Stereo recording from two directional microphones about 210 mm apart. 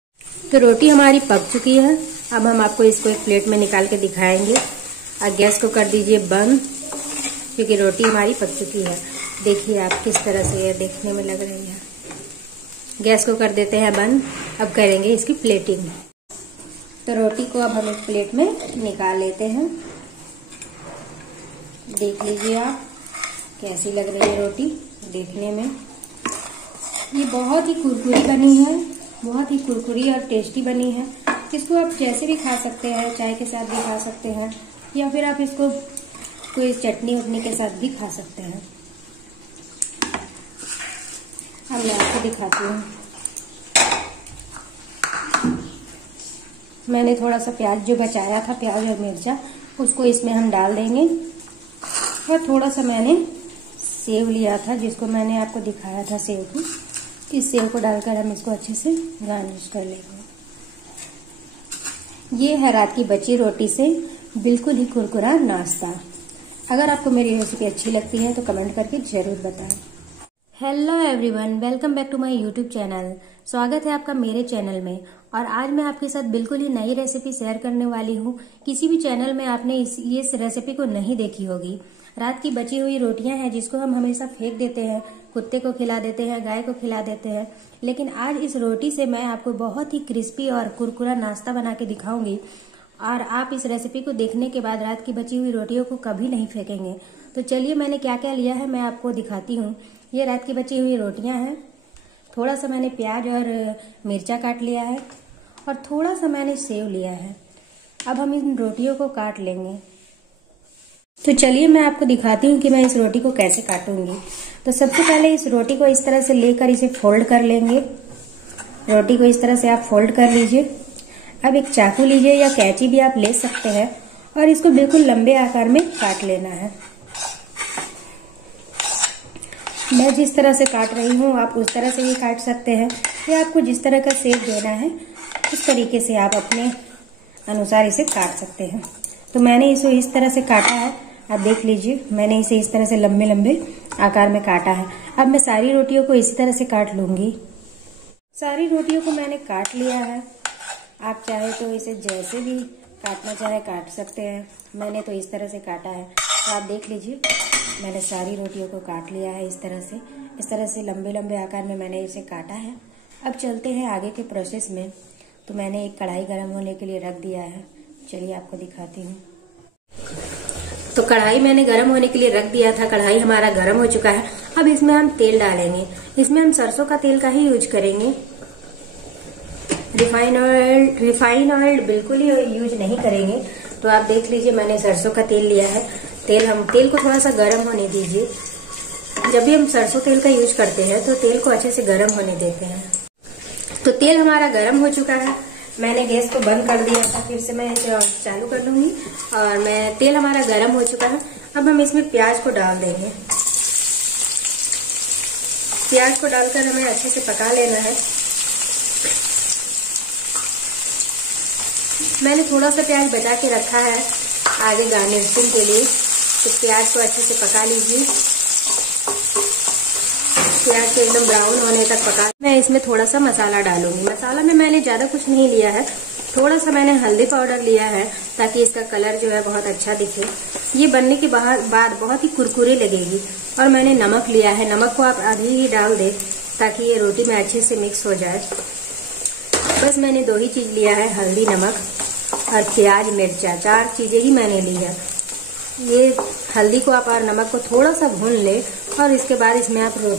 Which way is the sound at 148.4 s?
35° right (ahead or behind).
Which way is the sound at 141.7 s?
30° right (ahead or behind).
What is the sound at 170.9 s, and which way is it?
A woman's voice, 55° right (ahead or behind).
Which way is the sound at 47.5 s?
25° right (ahead or behind).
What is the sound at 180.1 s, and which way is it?
A woman's voice, 55° right (ahead or behind).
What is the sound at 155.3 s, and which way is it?
A woman's voice, 35° right (ahead or behind).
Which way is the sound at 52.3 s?
25° right (ahead or behind).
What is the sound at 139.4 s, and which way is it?
A woman's voice, 35° right (ahead or behind).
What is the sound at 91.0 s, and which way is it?
A woman's voice, 15° right (ahead or behind).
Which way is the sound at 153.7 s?
40° right (ahead or behind).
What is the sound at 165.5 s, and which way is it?
A woman's voice, 35° right (ahead or behind).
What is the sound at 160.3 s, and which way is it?
A woman's voice, 30° right (ahead or behind).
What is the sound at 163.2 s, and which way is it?
A woman's voice, 35° right (ahead or behind).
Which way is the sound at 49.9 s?
25° right (ahead or behind).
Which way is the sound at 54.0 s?
25° right (ahead or behind).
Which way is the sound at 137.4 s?
35° right (ahead or behind).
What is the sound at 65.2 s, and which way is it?
A woman's voice, 20° right (ahead or behind).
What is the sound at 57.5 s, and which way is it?
A woman's voice, 25° right (ahead or behind).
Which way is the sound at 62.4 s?
20° right (ahead or behind).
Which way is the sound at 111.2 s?
30° right (ahead or behind).